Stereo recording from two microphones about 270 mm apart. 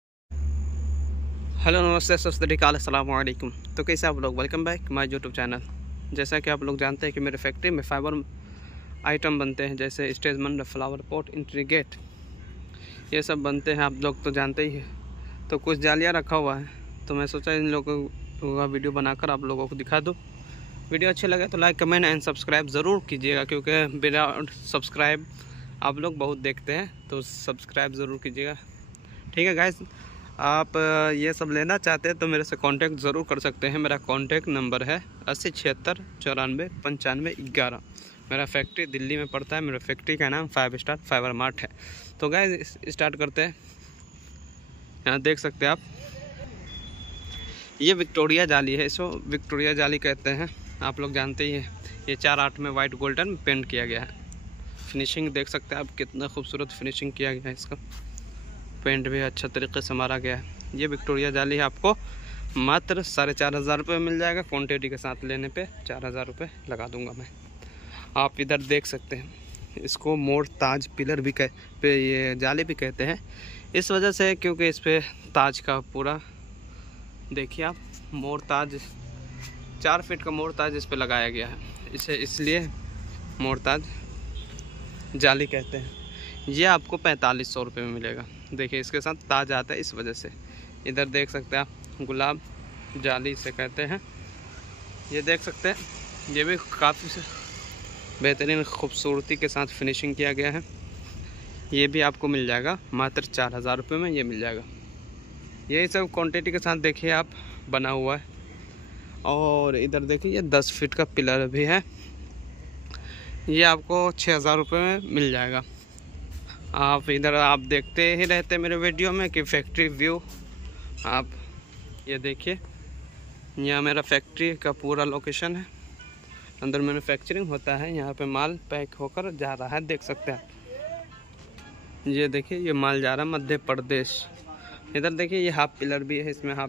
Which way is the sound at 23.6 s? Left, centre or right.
Centre.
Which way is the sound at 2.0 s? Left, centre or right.
Centre.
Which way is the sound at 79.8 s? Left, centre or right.
Centre.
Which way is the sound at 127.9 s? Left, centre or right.
Centre.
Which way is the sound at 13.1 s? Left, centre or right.
Centre.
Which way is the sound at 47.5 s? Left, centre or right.
Centre.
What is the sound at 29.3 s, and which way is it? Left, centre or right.
Speech, centre.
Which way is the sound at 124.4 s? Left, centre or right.
Right.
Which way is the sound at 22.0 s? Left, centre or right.
Centre.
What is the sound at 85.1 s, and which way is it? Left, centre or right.
Speech, centre.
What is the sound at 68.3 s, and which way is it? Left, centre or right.
Speech, centre.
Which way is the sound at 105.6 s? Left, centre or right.
Centre.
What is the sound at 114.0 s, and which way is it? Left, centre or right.
Speech, centre.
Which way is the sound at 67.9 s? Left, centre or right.
Centre.